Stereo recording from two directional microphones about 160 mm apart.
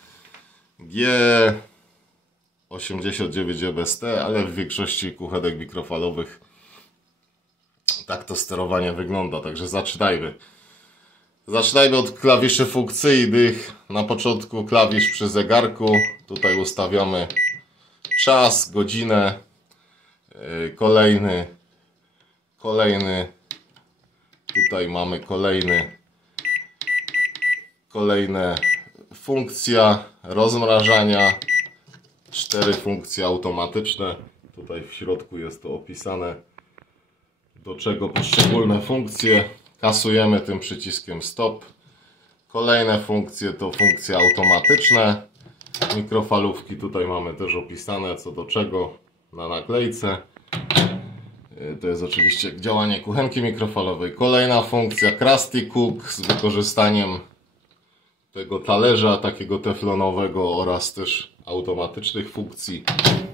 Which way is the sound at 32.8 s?
10° left (ahead or behind).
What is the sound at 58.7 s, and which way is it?
Speech, 10° left (ahead or behind).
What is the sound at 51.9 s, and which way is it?
Speech, 20° left (ahead or behind).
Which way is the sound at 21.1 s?
5° left (ahead or behind).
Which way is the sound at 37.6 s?
20° left (ahead or behind).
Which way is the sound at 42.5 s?
10° left (ahead or behind).